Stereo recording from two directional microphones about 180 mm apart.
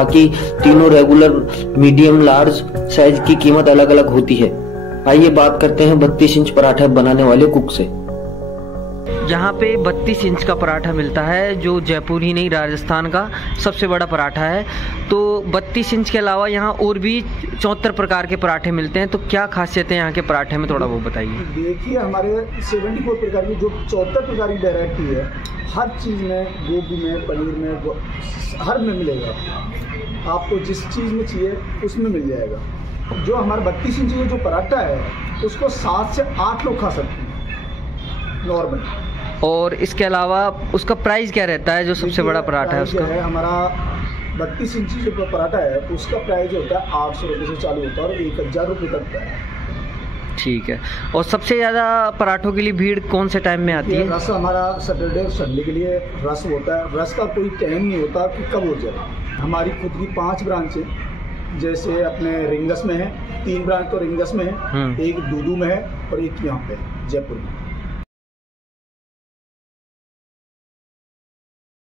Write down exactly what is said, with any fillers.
बाकी तीनों regular, medium, large size की कीमत अलग अलग होती है। आइए बात करते हैं बत्तीस इंच पराठा बनाने वाले कुक से। यहाँ पे बत्तीस इंच का पराठा मिलता है, जो जयपुर ही नहीं राजस्थान का सबसे बड़ा पराठा है। तो बत्तीस इंच के अलावा यहाँ और भी चौहत्तर प्रकार के पराठे मिलते हैं। तो क्या खासियत है यहाँ के पराठे में, थोड़ा वो बताइए। देखिए, हमारे चौहत्तर प्रकार की जो चौहत्तर प्रकार की वैरायटी है, हर चीज़ में, गोभी में, पनीर में, हर में मिलेगा। आपको जिस चीज़ में चाहिए उसमें मिल जाएगा। जो हमारा बत्तीस इंच का जो पराठा है उसको सात से आठ लोग खा सकते हैं नॉर्मल। और इसके अलावा उसका प्राइस क्या रहता है, जो सबसे बड़ा पराठा है उसका? है हमारा बत्तीस इंची जो पराठा है उसका प्राइस होता है आठ सौ रुपये से चालू होता है और एक हज़ार रुपये तक का है। ठीक है। और सबसे ज़्यादा पराठों के लिए भीड़ कौन से टाइम में आती है? रस हमारा सैटरडे और संडे के लिए रस होता है। रस का कोई टाइम नहीं होता कि कब हो जाए। हमारी खुद की पाँच ब्रांच है, जैसे अपने रिंगस में है, तीन ब्रांच तो रिंगस में है, एक दूदू में है और एक यहाँ पे जयपुर में।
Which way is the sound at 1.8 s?
40° left (ahead or behind).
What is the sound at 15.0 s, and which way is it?
Speech, 20° right (ahead or behind).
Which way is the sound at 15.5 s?
5° left (ahead or behind).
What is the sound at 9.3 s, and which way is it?
A man's voice, 5° left (ahead or behind).